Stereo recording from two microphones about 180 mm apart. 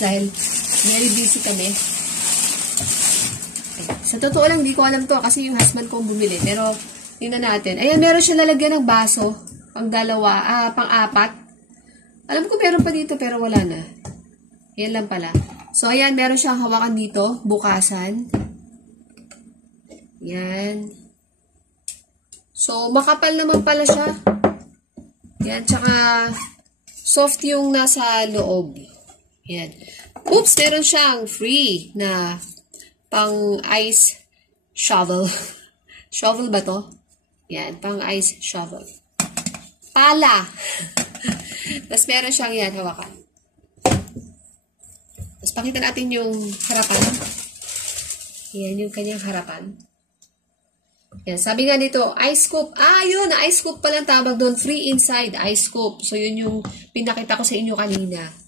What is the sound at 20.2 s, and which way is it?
A woman's voice, 60° right (ahead or behind).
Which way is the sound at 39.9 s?
55° right (ahead or behind).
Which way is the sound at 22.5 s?
60° right (ahead or behind).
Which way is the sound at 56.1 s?
65° right (ahead or behind).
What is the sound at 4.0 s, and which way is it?
A woman's voice, 60° right (ahead or behind).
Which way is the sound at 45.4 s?
55° right (ahead or behind).